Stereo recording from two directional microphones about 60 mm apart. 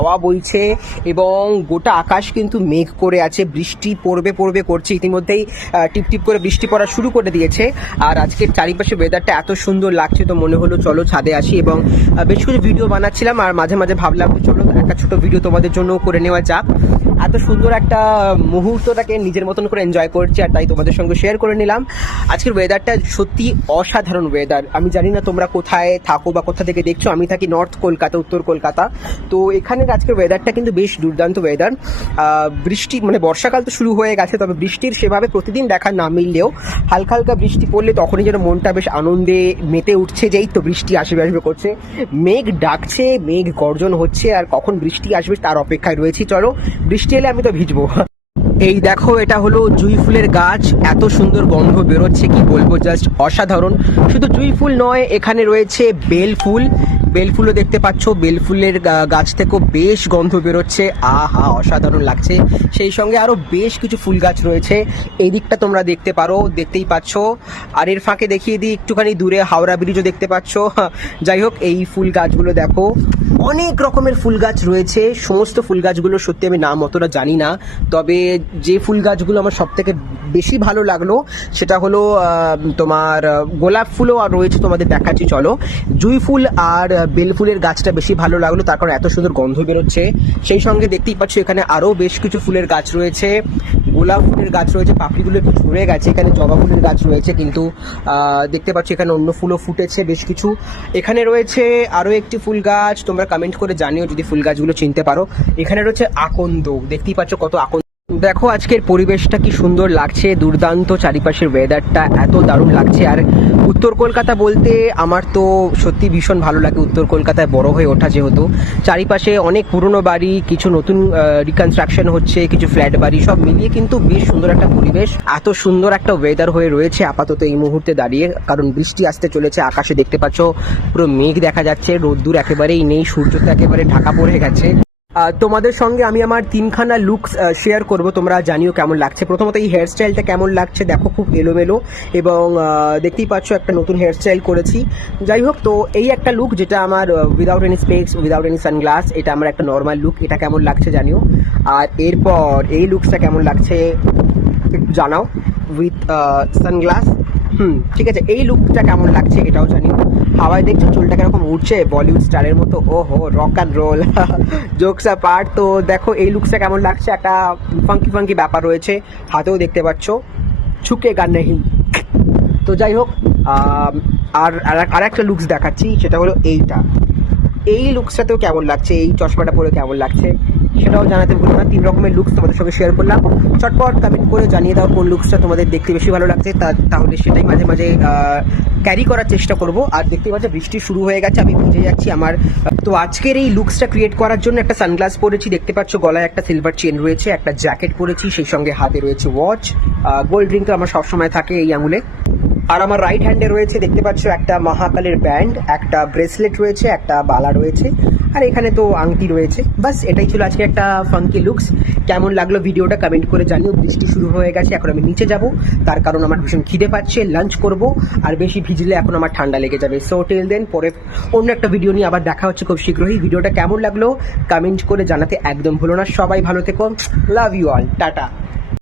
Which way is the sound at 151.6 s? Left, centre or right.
Right.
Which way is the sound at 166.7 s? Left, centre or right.
Right.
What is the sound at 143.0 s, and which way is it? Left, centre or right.
Speech, centre.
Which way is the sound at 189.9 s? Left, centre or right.
Right.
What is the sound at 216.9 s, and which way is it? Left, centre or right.
Speech, centre.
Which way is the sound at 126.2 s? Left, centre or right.
Centre.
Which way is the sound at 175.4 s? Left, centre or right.
Right.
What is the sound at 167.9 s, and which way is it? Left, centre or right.
A man's voice, right.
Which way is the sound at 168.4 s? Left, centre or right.
Centre.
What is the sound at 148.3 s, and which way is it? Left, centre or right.
Speech, right.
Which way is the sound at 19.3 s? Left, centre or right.
Right.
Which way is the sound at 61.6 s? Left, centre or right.
Left.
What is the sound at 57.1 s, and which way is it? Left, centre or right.
Speech, left.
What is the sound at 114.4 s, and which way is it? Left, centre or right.
Speech, right.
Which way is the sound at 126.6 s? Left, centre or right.
Right.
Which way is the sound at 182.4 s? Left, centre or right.
Right.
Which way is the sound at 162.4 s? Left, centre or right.
Centre.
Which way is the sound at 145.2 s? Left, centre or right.
Right.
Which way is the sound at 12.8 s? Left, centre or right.
Right.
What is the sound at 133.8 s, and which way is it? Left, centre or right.
Speech, left.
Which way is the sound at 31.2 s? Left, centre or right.
Right.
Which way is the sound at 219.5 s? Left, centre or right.
Centre.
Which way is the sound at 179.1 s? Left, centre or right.
Centre.